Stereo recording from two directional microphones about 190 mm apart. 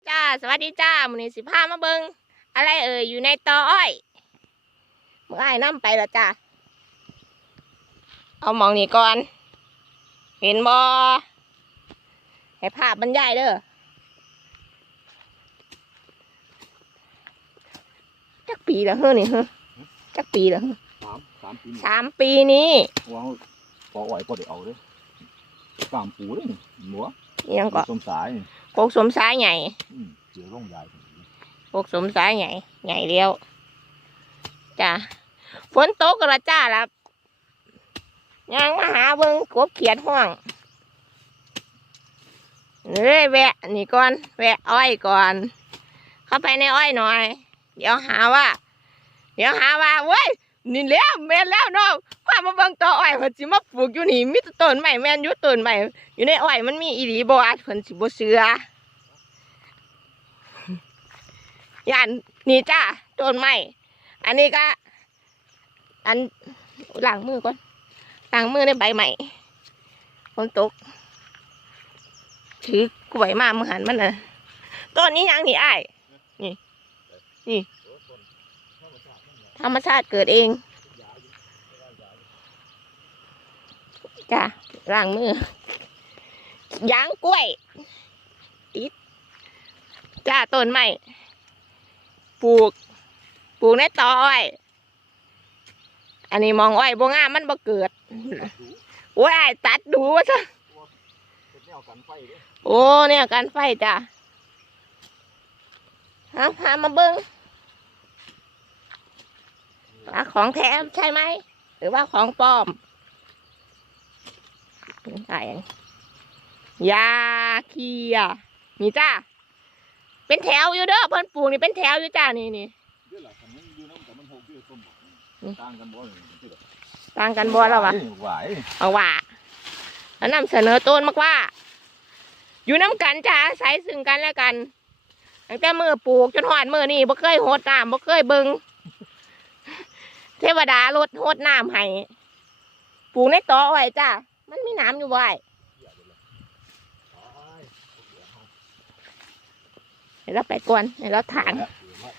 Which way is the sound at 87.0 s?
20° left (ahead or behind).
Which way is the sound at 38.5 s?
10° right (ahead or behind).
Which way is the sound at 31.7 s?
5° right (ahead or behind).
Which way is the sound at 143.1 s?
10° right (ahead or behind).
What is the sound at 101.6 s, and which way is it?
Speech, 15° right (ahead or behind).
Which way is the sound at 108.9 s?
20° right (ahead or behind).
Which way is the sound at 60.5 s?
10° left (ahead or behind).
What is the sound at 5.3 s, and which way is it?
Speech, 20° right (ahead or behind).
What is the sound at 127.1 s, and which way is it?
Speech, 10° right (ahead or behind).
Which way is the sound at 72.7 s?
30° left (ahead or behind).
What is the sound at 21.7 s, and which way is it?
Speech, 15° right (ahead or behind).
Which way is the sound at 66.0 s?
15° left (ahead or behind).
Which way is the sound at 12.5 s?
15° right (ahead or behind).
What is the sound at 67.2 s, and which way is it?
Speech, 20° left (ahead or behind).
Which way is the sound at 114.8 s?
10° right (ahead or behind).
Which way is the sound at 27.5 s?
15° right (ahead or behind).